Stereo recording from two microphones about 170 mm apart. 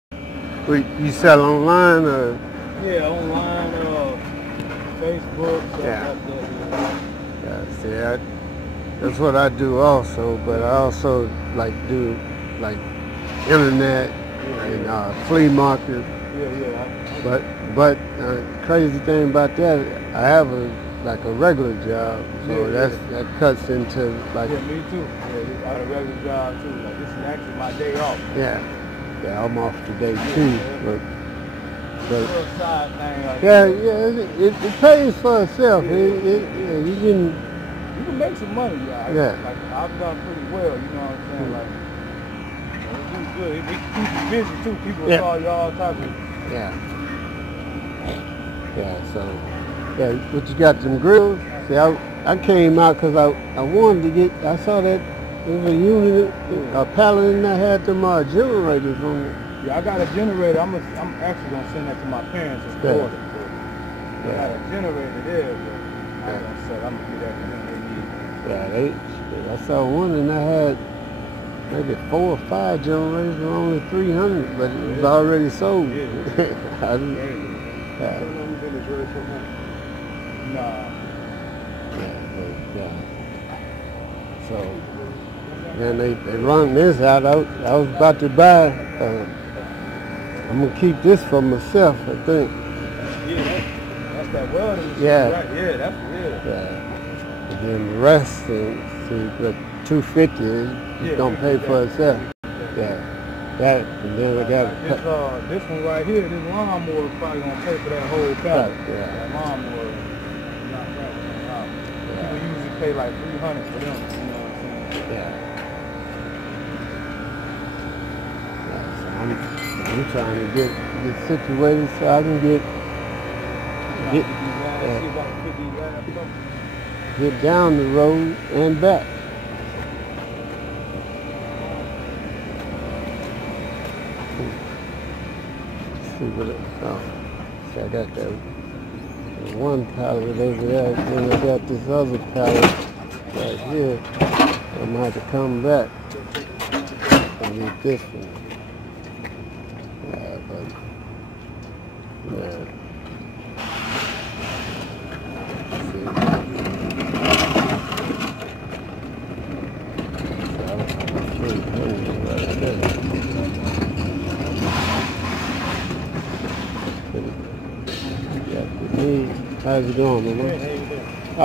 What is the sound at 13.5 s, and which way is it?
Speech, 25° right (ahead or behind).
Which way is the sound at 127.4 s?
30° right (ahead or behind).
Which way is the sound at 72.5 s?
25° right (ahead or behind).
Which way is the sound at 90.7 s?
40° right (ahead or behind).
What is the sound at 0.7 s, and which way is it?
Speech, centre (ahead or behind).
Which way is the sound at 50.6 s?
25° right (ahead or behind).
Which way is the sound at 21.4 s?
25° right (ahead or behind).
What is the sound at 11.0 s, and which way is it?
Speech, 30° right (ahead or behind).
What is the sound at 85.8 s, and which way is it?
Speech, 35° right (ahead or behind).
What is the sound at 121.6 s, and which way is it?
Speech, 30° right (ahead or behind).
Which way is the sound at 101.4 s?
30° right (ahead or behind).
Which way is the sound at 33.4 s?
25° right (ahead or behind).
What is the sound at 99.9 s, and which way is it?
Speech, 40° right (ahead or behind).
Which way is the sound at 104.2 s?
35° right (ahead or behind).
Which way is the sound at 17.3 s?
30° right (ahead or behind).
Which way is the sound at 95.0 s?
25° right (ahead or behind).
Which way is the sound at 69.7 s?
30° right (ahead or behind).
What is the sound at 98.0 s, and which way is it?
Speech, 40° right (ahead or behind).